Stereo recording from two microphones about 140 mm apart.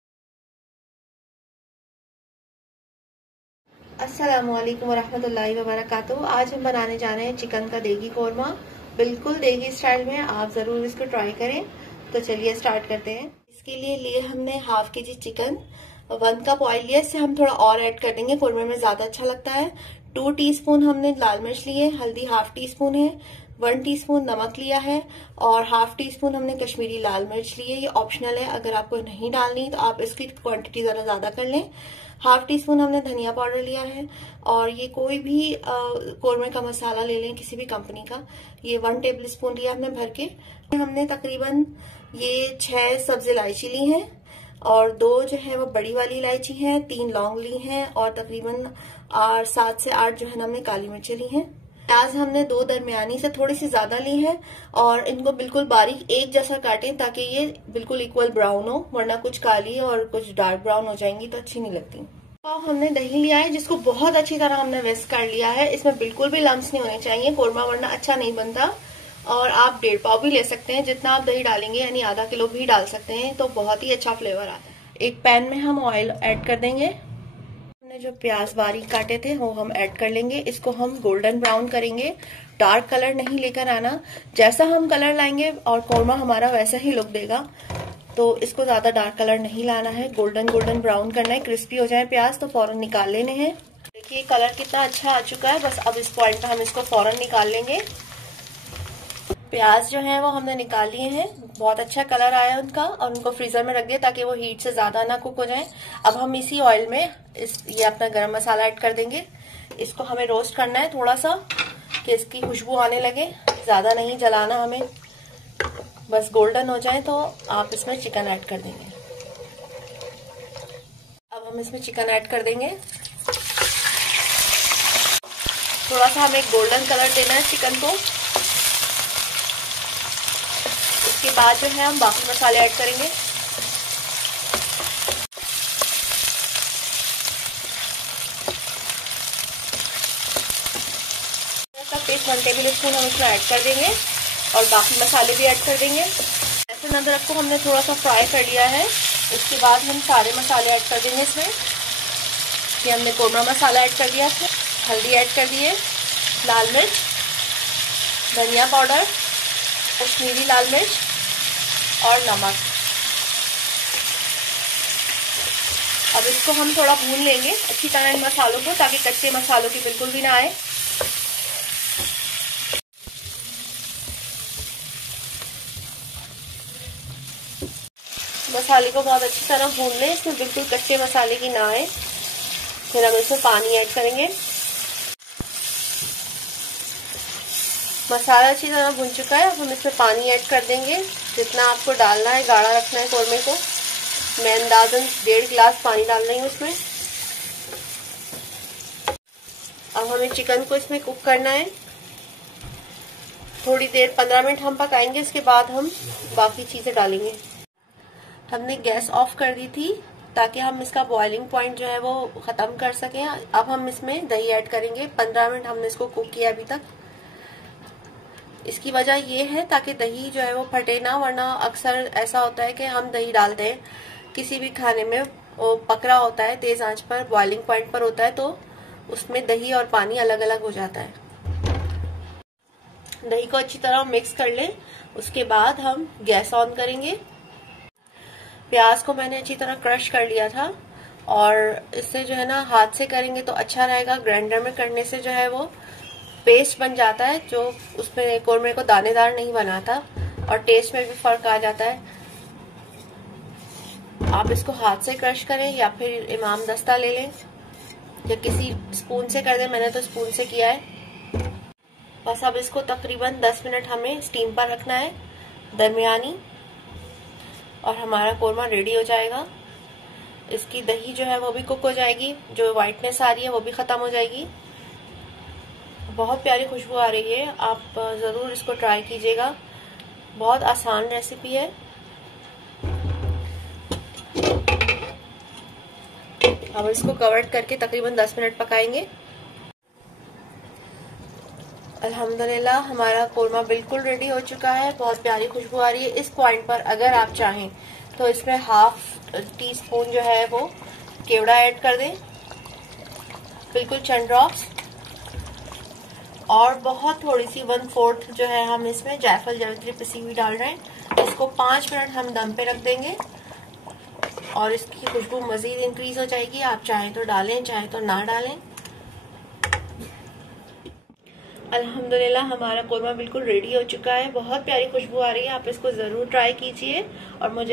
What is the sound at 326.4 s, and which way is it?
Speech, 50° left (ahead or behind).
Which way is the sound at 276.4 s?
40° left (ahead or behind).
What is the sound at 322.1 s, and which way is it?
Speech, 45° left (ahead or behind).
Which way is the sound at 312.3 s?
30° left (ahead or behind).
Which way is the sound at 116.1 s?
35° left (ahead or behind).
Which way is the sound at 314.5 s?
30° left (ahead or behind).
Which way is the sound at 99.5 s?
35° left (ahead or behind).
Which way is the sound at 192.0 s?
25° left (ahead or behind).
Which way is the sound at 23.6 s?
50° left (ahead or behind).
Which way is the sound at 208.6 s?
35° left (ahead or behind).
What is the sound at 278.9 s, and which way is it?
A woman's voice, 40° left (ahead or behind).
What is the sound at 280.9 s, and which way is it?
A woman's voice, 40° left (ahead or behind).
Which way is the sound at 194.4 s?
25° left (ahead or behind).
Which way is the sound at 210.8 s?
45° left (ahead or behind).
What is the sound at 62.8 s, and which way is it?
A woman's voice, 70° left (ahead or behind).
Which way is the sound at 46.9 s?
50° left (ahead or behind).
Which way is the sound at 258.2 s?
35° left (ahead or behind).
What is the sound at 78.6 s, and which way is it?
A woman's voice, 70° left (ahead or behind).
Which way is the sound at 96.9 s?
45° left (ahead or behind).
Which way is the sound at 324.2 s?
50° left (ahead or behind).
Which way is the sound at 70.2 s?
60° left (ahead or behind).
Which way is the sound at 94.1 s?
55° left (ahead or behind).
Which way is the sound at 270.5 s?
40° left (ahead or behind).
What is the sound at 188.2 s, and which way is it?
A woman's voice, 30° left (ahead or behind).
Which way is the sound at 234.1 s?
50° left (ahead or behind).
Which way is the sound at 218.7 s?
35° left (ahead or behind).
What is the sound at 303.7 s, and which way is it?
A woman's voice, 35° left (ahead or behind).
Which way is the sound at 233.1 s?
55° left (ahead or behind).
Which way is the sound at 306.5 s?
45° left (ahead or behind).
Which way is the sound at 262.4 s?
45° left (ahead or behind).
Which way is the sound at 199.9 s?
35° left (ahead or behind).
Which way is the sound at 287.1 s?
30° left (ahead or behind).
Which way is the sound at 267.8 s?
40° left (ahead or behind).